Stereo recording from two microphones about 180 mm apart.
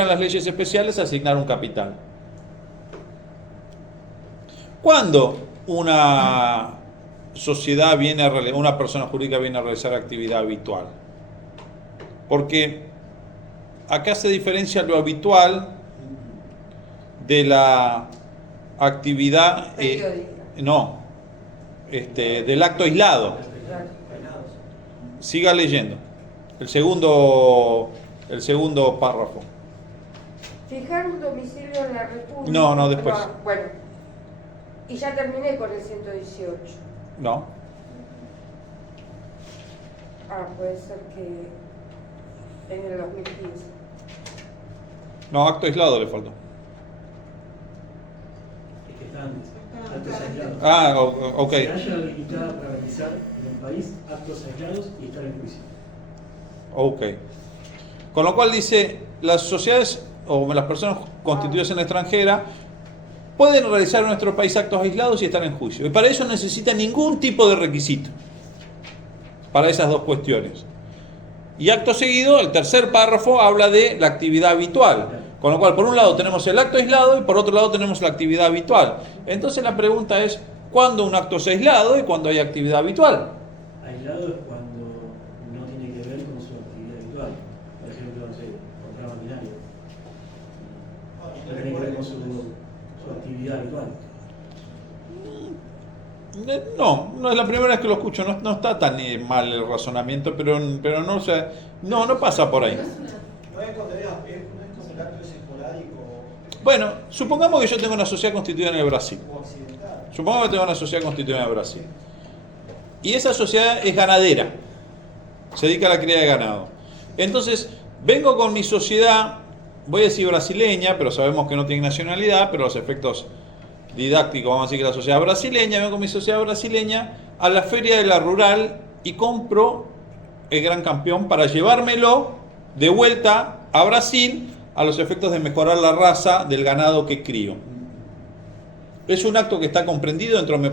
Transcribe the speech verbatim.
las leyes especiales asignar un capital. Cuando una sociedad viene a una persona jurídica viene a realizar actividad habitual, porque acá se diferencia lo habitual de la actividad eh, no este, del acto aislado. Siga leyendo el segundo el segundo párrafo. Fijar un domicilio en la República. No, no, después. No, bueno, y ya terminé con el ciento dieciocho. No. Ah, puede ser que en el dos mil quince. No, acto aislado le faltó. Es que está antes. Actos aislados. Ah, ok. Se haya habilitado para realizar en el país actos aislados y estar en juicio. Ok. Con lo cual dice, las sociedades o las personas constituidas en la extranjera pueden realizar en nuestro país actos aislados y estar en juicio. Y para eso no necesitan ningún tipo de requisito. Para esas dos cuestiones. Y acto seguido, el tercer párrafo habla de la actividad habitual. Con lo cual, por un lado tenemos el acto aislado y por otro lado tenemos la actividad habitual. Entonces la pregunta es, ¿cuándo un acto es aislado y cuándo hay actividad habitual? Aislado es cuando no tiene que ver con su actividad habitual. Por ejemplo, no sé, comprar maquinaria. No tiene que ver con su, su actividad habitual. No, no es la primera vez que lo escucho, no, no está tan mal el razonamiento, pero, pero no, o sea, no, no pasa por ahí. Bueno, supongamos que yo tengo una sociedad constituida en el Brasil. Supongamos que tengo una sociedad constituida en el Brasil. Y esa sociedad es ganadera. Se dedica a la cría de ganado. Entonces, vengo con mi sociedad, voy a decir brasileña, pero sabemos que no tiene nacionalidad, pero los efectos didácticos, vamos a decir que la sociedad brasileña, vengo con mi sociedad brasileña a la feria de la rural y compro el Gran Campeón para llevármelo de vuelta a Brasil a los efectos de mejorar la raza del ganado que crío. Es un acto que está comprendido dentro de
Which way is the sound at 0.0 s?
35° right (ahead or behind).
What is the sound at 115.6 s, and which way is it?
A man's voice, 35° right (ahead or behind).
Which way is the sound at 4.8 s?
30° right (ahead or behind).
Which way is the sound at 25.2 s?
35° right (ahead or behind).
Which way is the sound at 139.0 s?
30° right (ahead or behind).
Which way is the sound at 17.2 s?
35° right (ahead or behind).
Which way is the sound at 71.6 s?
35° right (ahead or behind).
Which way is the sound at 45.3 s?
35° right (ahead or behind).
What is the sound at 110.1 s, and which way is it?
A man's voice, 30° right (ahead or behind).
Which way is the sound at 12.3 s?
35° right (ahead or behind).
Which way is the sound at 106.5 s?
30° right (ahead or behind).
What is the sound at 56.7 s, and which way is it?
A man's voice, 30° right (ahead or behind).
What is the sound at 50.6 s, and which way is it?
A man's voice, 35° right (ahead or behind).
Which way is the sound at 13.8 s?
35° right (ahead or behind).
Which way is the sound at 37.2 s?
30° right (ahead or behind).